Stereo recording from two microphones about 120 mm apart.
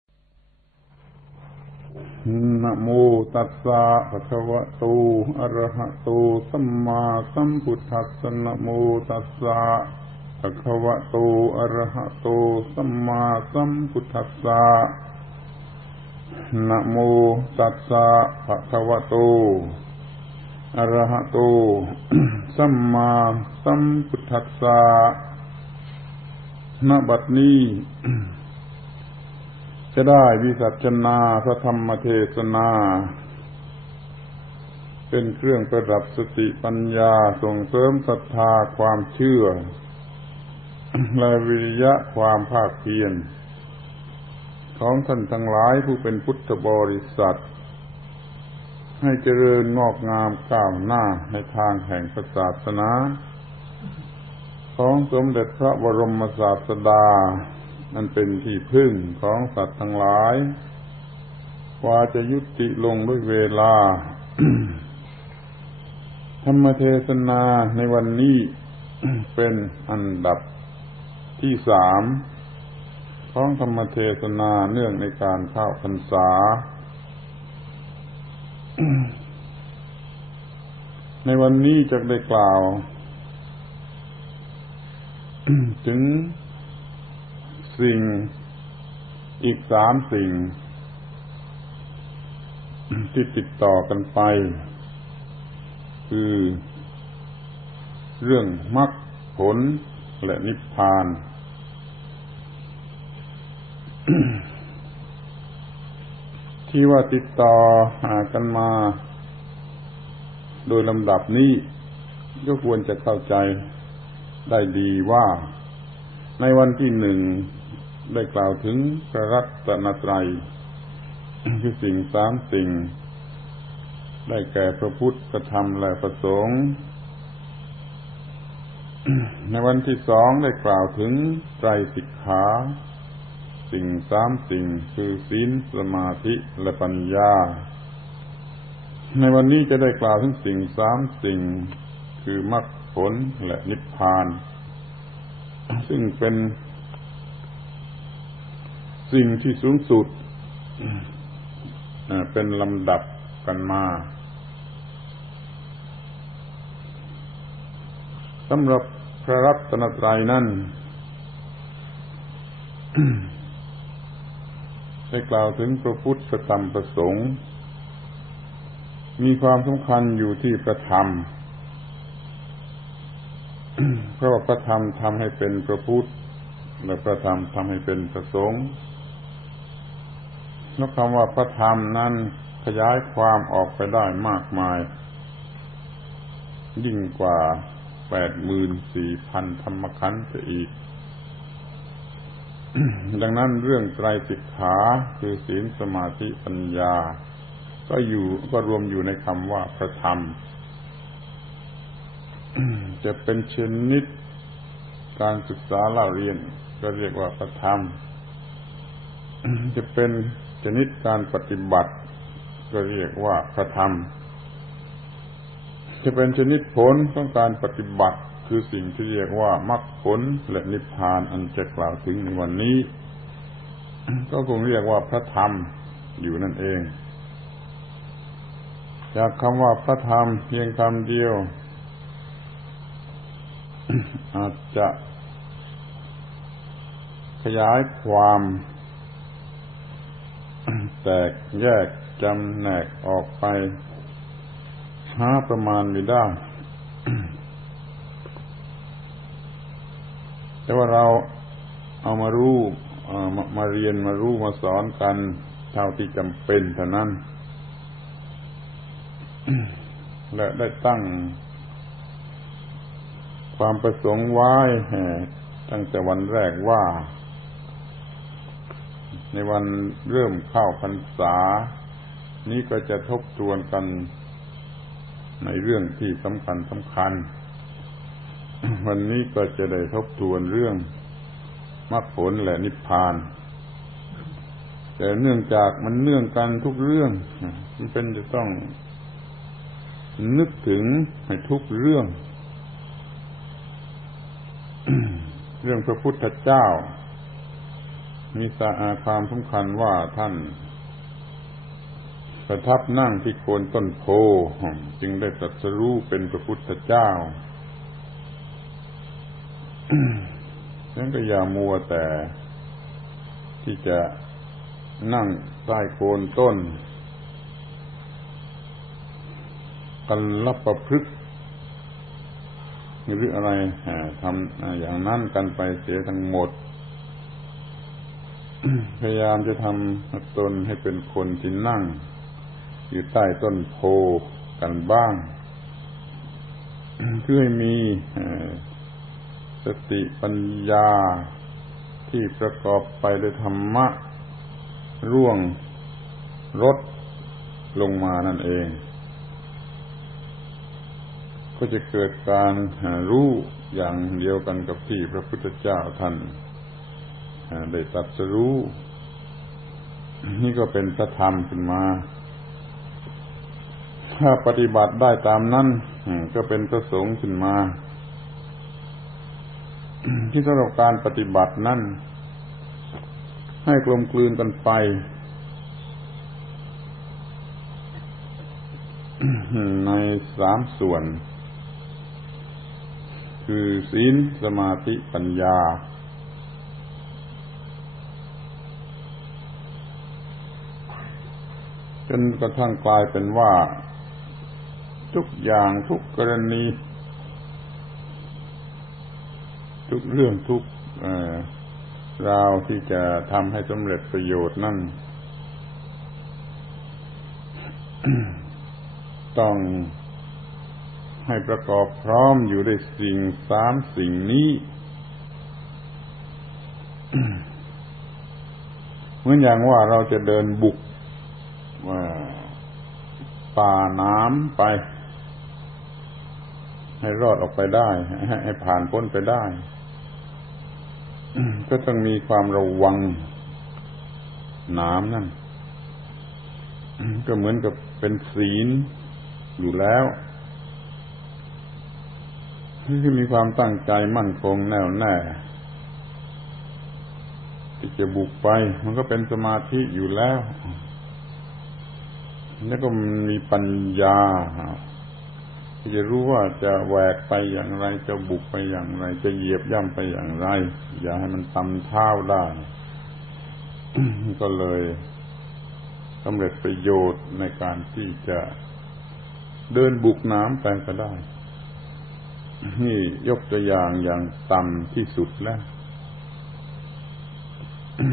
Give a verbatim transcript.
นะโมตัสสะภะคะวะโตอะระหะโตสัมมาสัมพุทธัสสะนะโมตัสสะภะคะวะโตอะระหะโตสัมมาสัมพุทธัสสะนะโมตัสสะภะคะวะโตอะระหะโตสัมมาสัมพุทธัสสะณบัดนี้จะได้วิสัชนาพระธรรมเทศนาเป็นเครื่องประดับสติปัญญาส่งเสริมศรัทธาความเชื่อและวิริยะความภาคเพียรของท่านทั้งหลายผู้เป็นพุทธบริษัทให้เจริญงอกงามก้าวหน้าในทางแห่งศาสนาของสมเด็จพระบรมศาสดานั่นเป็นที่พึ่งของสัตว์ทั้งหลายกว่าจะยุติลงด้วยเวลา ธรรมเทศนาในวันนี้ เป็นอันดับที่สามของธรรมเทศนาเนื่องในการเข้าพรรษา ในวันนี้จะได้กล่าว ถึงสิ่งอีกสามสิ่งที่ติดต่อกันไปคือเรื่องมรรคผลและนิพพาน ที่ว่าติดต่อหากันมาโดยลำดับนี้ก็ควรจะเข้าใจได้ดีว่าในวันที่หนึ่งได้กล่าวถึงพระรัตนตรัยคือสิ่งสามสิ่งได้แก่พระพุทธพระธรรมและพระสงฆ์ในวันที่สองได้กล่าวถึงไตรสิกขาสิ่งสามสิ่งคือศีลสมาธิและปัญญาในวันนี้จะได้กล่าวถึงสิ่งสามสิ่งคือมรรคผลและนิพพานซึ่งเป็นสิ่งที่สูงสุดเป็นลำดับกันมาสำหรับพระรัตนตรัยนั้น ได้กล่าวถึงพระพุทธพระธรรมพระสงฆ์มีความสำคัญอยู่ที่พระธรรม เพราะว่าพระธรรมทำให้เป็นพระพุทธและพระธรรมทำให้เป็นพระสงฆ์แล้วคำว่าพระธรรมนั้นขยายความออกไปได้มากมายยิ่งกว่า แปดหมื่นสี่พัน ธรรมขันธ์อีก ดังนั้นเรื่องไตรสิกขาคือศีลสมาธิปัญญาก็อยู่ก็รวมอยู่ในคำว่าพระธรรม จะเป็นชนิดการศึกษาเล่าเรียนก็เรียกว่าพระธรรม จะเป็นชนิดการปฏิบัติก็เรียกว่าพระธรรมจะเป็นชนิดผลของการปฏิบัติคือสิ่งที่เรียกว่ามรรคผลและนิพพานอันจะกล่าวถึงในวันนี้ ก็คงเรียกว่าพระธรรมอยู่นั่นเองจากคำว่าพระธรรมเพียงคำเดียว อาจจะขยายความ แตกแยกจำแนกออกไปหาประมาณไม่ได้ แต่ว่าเราเอามารู้มามาเรียนมารู้มาสอนกันเท่าที่จำเป็นเท่านั้น และได้ตั้งความประสงค์ไว้ตั้งแต่วันแรกว่าในวันเริ่มเข้าพรรษานี้ก็จะทบทวนกันในเรื่องที่สำคัญสำคัญ วันนี้ก็จะได้ทบทวนเรื่องมรรคผลและนิพพานแต่เนื่องจากมันเนื่องกันทุกเรื่องมันเป็นจะต้องนึกถึงให้ทุกเรื่อง เรื่องพระพุทธเจ้ามีความสำคัญว่าท่านประทับนั่งที่โคนต้นโพจึงได้ตรัสรู้เป็นพระพุทธเจ้า นั้นก็อย่ามัวแต่ที่จะนั่งใต้โคนต้นกัลลปพฤกษ์หรืออะไรทำอย่างนั้นกันไปเสียทั้งหมด พยายามจะทำตนให้เป็นคนที่นั่งอยู่ใต้ต้นโพกันบ้าง เพื่อให้มีสติปัญญาที่ประกอบไปด้วยธรรมะร่วงรดลงมานั่นเองก็จะเกิดการรู้อย่างเดียวกันกับที่พระพุทธเจ้าท่านได้ตรัสรู้นี่ก็เป็นพระธรรมขึ้นมาถ้าปฏิบัติได้ตามนั้นก็เป็นพระสงฆ์ขึ้นมาที่สำหรับการปฏิบัตินั้นให้กลมกลืนกันไป ในสามส่วนคือศีลสมาธิปัญญาจนกระทั่งกลายเป็นว่าทุกอย่างทุกกรณีทุกเรื่องทุกราวที่จะทำให้สำเร็จประโยชน์นั่น ต้องให้ประกอบพร้อมอยู่ด้วยสิ่งสามสิ่งนี้ เหมือนอย่างว่าเราจะเดินบุกป่าน้ำไปให้รอดออกไปได้ให้ผ่านพ้นไปได้ ก็ต้องมีความระวังน้ำนั่น ก็เหมือนกับเป็นศีลอยู่แล้วที่มีความตั้งใจมั่นคงแน่วแน่ที่จะบุกไปมันก็เป็นสมาธิอยู่แล้วแล้วก็มีปัญญาที่จะรู้ว่าจะแหวกไปอย่างไรจะบุกไปอย่างไรจะเหยียบย่ำไปอย่างไรอย่าให้มันตำเท้าได้ ก็เลยสำเร็จประโยชน์ในการที่จะเดินบุกน้ำไปก็ได้นี่ยกตัวอย่างอย่างต่ำที่สุดแล้ว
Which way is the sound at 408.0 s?
35° right (ahead or behind).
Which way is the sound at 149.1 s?
45° right (ahead or behind).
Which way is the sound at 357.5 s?
40° right (ahead or behind).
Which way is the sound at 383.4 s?
35° right (ahead or behind).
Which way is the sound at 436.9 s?
35° right (ahead or behind).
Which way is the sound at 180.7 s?
35° right (ahead or behind).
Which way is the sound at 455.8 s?
30° right (ahead or behind).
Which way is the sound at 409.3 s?
35° right (ahead or behind).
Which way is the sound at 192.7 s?
40° right (ahead or behind).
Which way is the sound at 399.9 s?
30° right (ahead or behind).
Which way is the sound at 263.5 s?
40° right (ahead or behind).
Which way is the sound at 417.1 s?
35° right (ahead or behind).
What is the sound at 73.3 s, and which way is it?
A man's voice, 40° right (ahead or behind).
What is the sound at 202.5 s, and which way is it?
A man's voice, 35° right (ahead or behind).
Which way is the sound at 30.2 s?
35° right (ahead or behind).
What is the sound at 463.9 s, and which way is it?
A man's voice, 35° right (ahead or behind).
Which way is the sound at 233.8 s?
40° right (ahead or behind).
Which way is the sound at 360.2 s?
35° right (ahead or behind).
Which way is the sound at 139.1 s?
35° right (ahead or behind).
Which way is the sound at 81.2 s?
40° right (ahead or behind).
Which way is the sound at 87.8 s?
40° right (ahead or behind).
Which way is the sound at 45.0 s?
35° right (ahead or behind).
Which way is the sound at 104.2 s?
40° right (ahead or behind).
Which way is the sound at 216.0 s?
40° right (ahead or behind).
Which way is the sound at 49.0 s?
35° right (ahead or behind).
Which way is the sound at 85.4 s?
40° right (ahead or behind).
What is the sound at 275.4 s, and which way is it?
A man's voice, 35° right (ahead or behind).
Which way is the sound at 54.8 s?
35° right (ahead or behind).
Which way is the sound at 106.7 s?
40° right (ahead or behind).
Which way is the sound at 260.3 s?
35° right (ahead or behind).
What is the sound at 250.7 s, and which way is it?
A man's voice, 40° right (ahead or behind).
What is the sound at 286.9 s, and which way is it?
A man's voice, 40° right (ahead or behind).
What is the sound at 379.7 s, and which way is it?
A man's voice, 35° right (ahead or behind).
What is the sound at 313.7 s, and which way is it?
A man's voice, 40° right (ahead or behind).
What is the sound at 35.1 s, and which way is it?
A man's voice, 35° right (ahead or behind).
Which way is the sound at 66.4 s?
50° right (ahead or behind).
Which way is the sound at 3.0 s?
55° right (ahead or behind).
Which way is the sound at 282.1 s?
35° right (ahead or behind).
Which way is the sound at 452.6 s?
35° right (ahead or behind).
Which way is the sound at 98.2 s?
35° right (ahead or behind).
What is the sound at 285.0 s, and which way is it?
A man's voice, 35° right (ahead or behind).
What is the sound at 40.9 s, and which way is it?
A man's voice, 40° right (ahead or behind).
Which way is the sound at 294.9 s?
35° right (ahead or behind).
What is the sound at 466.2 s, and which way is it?
A man's voice, 35° right (ahead or behind).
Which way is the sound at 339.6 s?
35° right (ahead or behind).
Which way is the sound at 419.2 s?
35° right (ahead or behind).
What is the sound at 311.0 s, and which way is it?
A man's voice, 40° right (ahead or behind).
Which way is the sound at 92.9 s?
40° right (ahead or behind).